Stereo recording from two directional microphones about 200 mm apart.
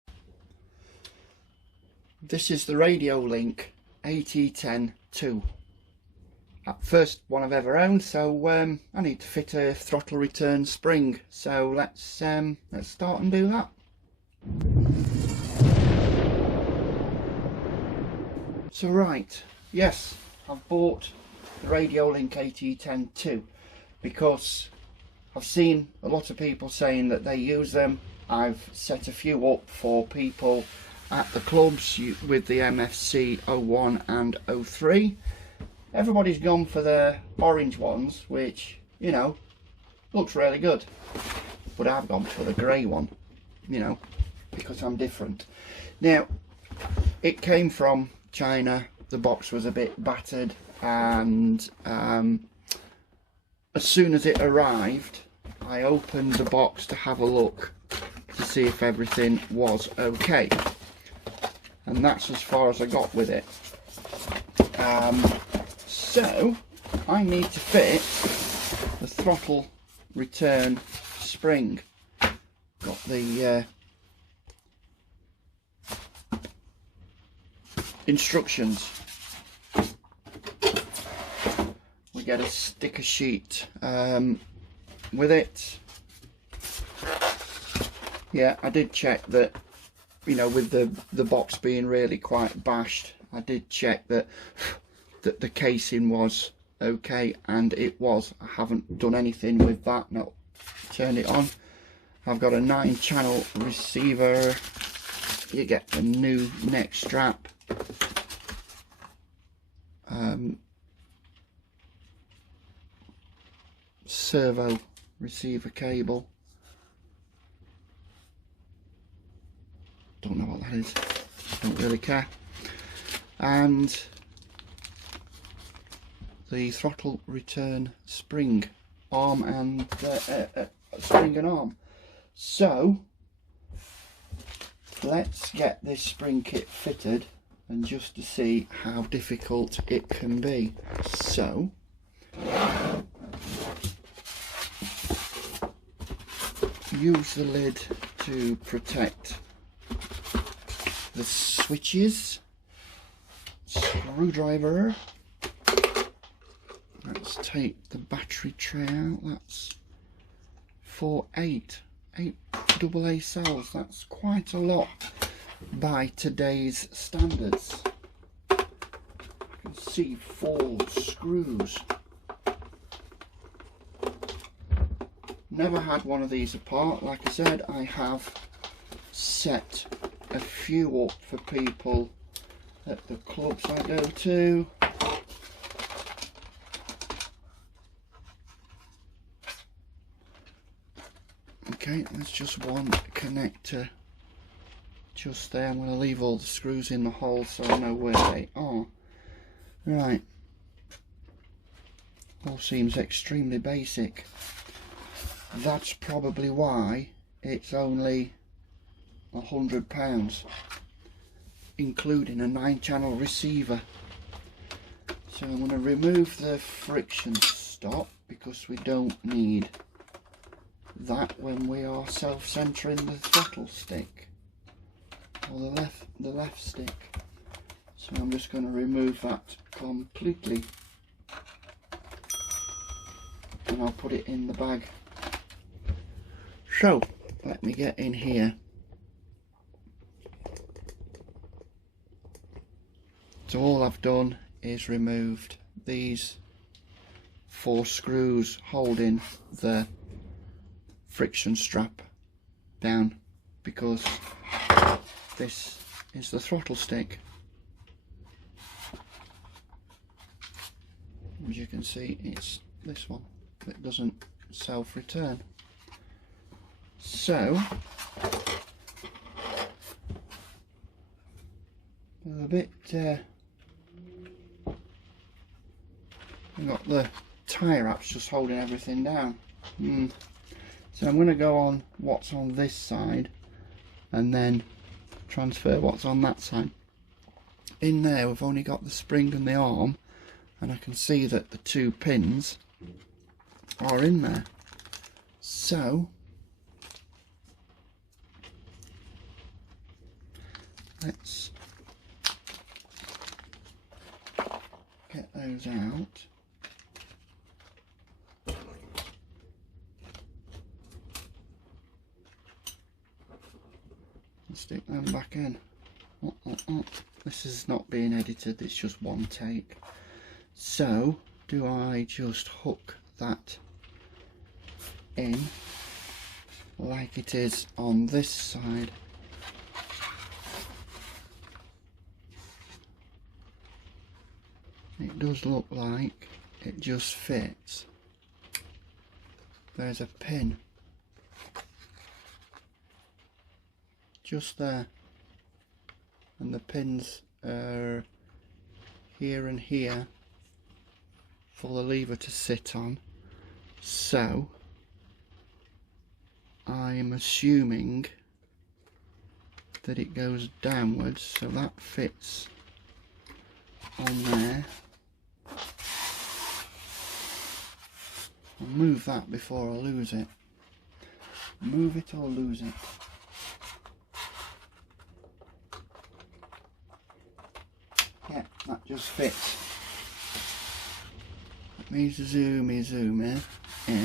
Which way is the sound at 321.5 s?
55° right (ahead or behind).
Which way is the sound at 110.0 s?
45° right (ahead or behind).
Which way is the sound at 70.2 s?
55° right (ahead or behind).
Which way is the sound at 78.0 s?
50° right (ahead or behind).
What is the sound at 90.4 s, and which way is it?
Speech, 45° right (ahead or behind).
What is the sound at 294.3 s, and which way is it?
Typing, 15° right (ahead or behind).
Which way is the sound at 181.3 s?
45° right (ahead or behind).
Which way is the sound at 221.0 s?
45° right (ahead or behind).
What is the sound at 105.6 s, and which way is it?
Speech, 50° right (ahead or behind).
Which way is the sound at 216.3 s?
45° right (ahead or behind).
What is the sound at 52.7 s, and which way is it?
Camera, 50° right (ahead or behind).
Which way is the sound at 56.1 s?
50° right (ahead or behind).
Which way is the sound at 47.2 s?
50° right (ahead or behind).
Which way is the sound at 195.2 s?
50° right (ahead or behind).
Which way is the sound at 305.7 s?
50° right (ahead or behind).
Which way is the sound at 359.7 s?
50° right (ahead or behind).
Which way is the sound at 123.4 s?
50° right (ahead or behind).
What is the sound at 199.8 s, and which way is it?
Speech, 45° right (ahead or behind).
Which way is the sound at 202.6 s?
45° right (ahead or behind).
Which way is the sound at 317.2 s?
50° right (ahead or behind).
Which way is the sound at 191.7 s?
45° right (ahead or behind).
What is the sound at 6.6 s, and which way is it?
Speech, 55° right (ahead or behind).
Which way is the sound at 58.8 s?
55° right (ahead or behind).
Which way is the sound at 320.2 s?
50° right (ahead or behind).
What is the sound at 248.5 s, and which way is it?
Speech, 50° right (ahead or behind).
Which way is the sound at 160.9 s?
50° right (ahead or behind).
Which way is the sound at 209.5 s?
45° right (ahead or behind).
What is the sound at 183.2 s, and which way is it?
Speech, 45° right (ahead or behind).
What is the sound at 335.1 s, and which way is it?
Speech, 50° right (ahead or behind).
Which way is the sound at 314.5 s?
50° right (ahead or behind).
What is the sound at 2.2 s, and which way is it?
Speech, 40° right (ahead or behind).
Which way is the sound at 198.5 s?
50° right (ahead or behind).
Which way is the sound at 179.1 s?
50° right (ahead or behind).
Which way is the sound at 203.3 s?
45° right (ahead or behind).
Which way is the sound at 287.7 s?
45° right (ahead or behind).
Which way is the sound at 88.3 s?
50° right (ahead or behind).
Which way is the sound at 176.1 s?
45° right (ahead or behind).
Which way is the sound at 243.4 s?
50° right (ahead or behind).